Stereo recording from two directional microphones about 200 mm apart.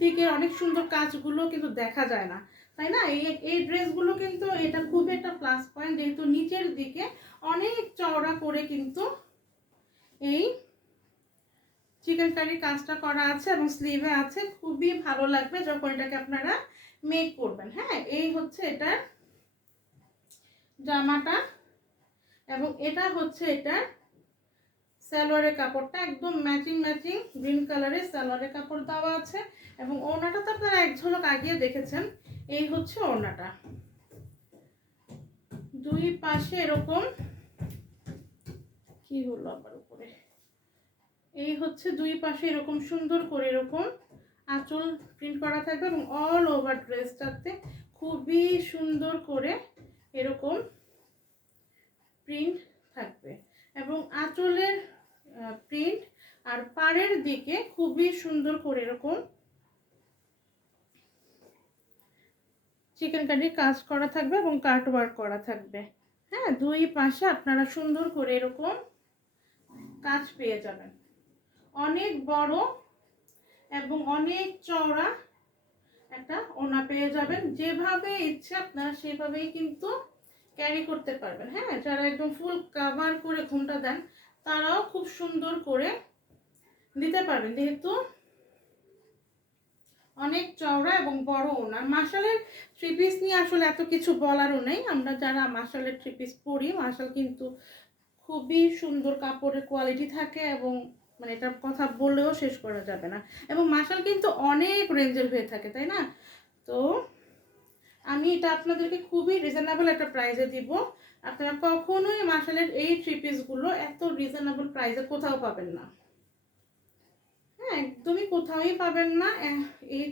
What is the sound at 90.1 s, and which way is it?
A woman's voice, 15° left (ahead or behind).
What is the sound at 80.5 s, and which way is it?
A woman's voice, 15° left (ahead or behind).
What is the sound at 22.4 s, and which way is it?
A woman's voice, 15° left (ahead or behind).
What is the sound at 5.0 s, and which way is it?
A woman's voice, 15° left (ahead or behind).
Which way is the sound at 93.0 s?
20° left (ahead or behind).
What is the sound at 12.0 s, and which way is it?
A woman's voice, 15° left (ahead or behind).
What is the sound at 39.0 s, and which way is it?
A woman's voice, 20° left (ahead or behind).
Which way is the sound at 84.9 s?
15° left (ahead or behind).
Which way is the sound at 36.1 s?
15° left (ahead or behind).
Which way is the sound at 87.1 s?
15° left (ahead or behind).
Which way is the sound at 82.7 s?
15° left (ahead or behind).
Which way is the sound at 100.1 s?
15° left (ahead or behind).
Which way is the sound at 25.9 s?
15° left (ahead or behind).